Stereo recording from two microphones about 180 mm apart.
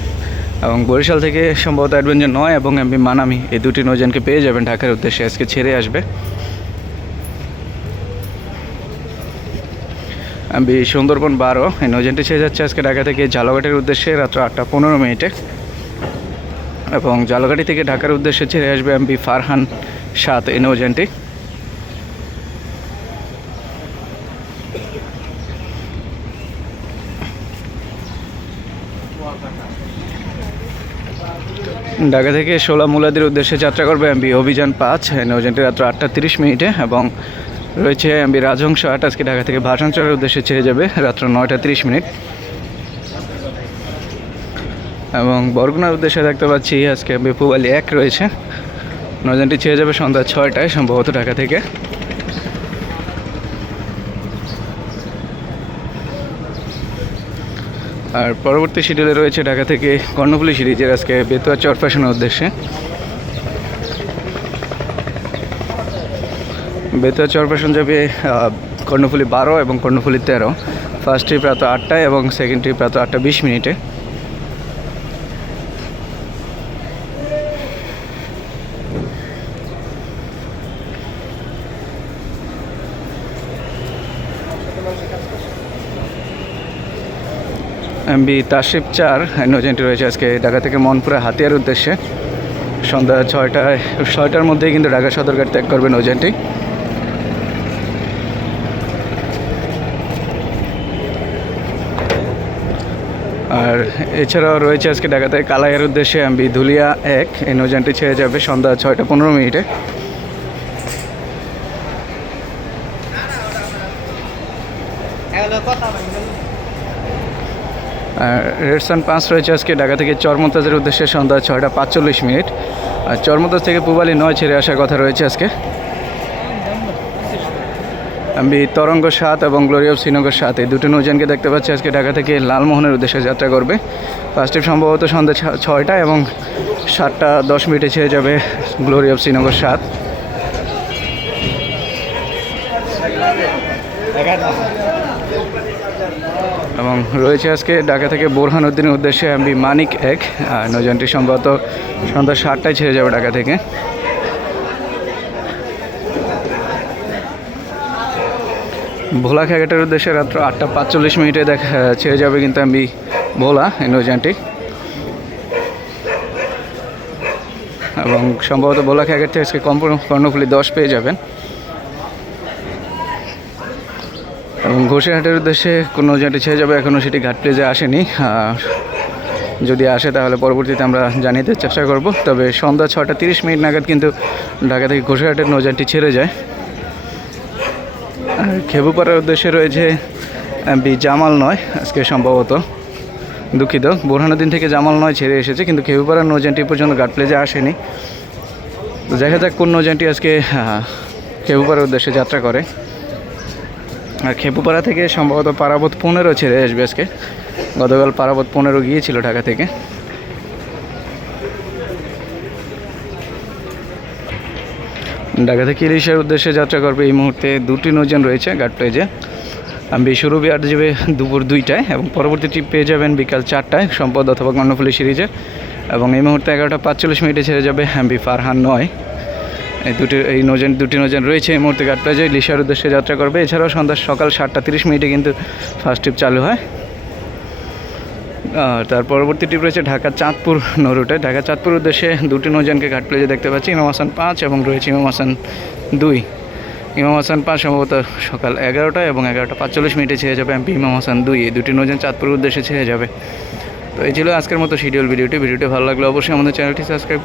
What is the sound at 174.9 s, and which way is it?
Speech, 15° right (ahead or behind).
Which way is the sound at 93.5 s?
10° right (ahead or behind).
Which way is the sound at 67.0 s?
10° right (ahead or behind).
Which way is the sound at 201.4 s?
25° right (ahead or behind).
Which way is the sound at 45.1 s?
15° right (ahead or behind).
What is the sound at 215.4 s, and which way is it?
Speech, centre (ahead or behind).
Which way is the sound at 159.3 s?
10° right (ahead or behind).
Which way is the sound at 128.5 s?
15° right (ahead or behind).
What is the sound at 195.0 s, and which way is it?
Speech, 15° right (ahead or behind).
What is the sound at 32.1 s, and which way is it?
Speech, 5° right (ahead or behind).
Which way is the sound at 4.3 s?
Centre (ahead or behind).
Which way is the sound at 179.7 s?
15° right (ahead or behind).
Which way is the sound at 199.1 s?
20° right (ahead or behind).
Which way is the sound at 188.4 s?
15° right (ahead or behind).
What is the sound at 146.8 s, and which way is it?
Speech, 15° right (ahead or behind).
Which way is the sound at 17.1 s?
10° right (ahead or behind).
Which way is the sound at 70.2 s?
5° right (ahead or behind).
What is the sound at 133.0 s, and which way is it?
Speech, 10° right (ahead or behind).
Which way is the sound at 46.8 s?
5° right (ahead or behind).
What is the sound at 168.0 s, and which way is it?
Speech, 15° right (ahead or behind).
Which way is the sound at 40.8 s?
Centre (ahead or behind).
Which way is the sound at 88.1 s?
10° right (ahead or behind).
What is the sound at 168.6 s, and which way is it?
Speech, 10° left (ahead or behind).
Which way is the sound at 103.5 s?
10° right (ahead or behind).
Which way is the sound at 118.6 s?
10° right (ahead or behind).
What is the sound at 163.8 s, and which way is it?
A man's voice, 20° right (ahead or behind).